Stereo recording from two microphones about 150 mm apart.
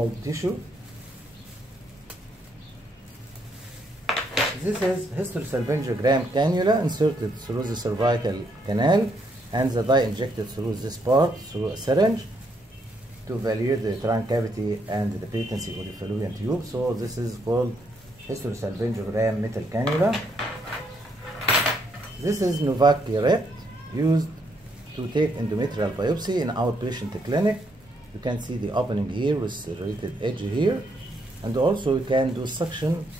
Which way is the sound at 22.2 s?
25° right (ahead or behind).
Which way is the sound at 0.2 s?
20° right (ahead or behind).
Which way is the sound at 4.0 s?
Centre (ahead or behind).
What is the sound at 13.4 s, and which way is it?
Speech, 25° right (ahead or behind).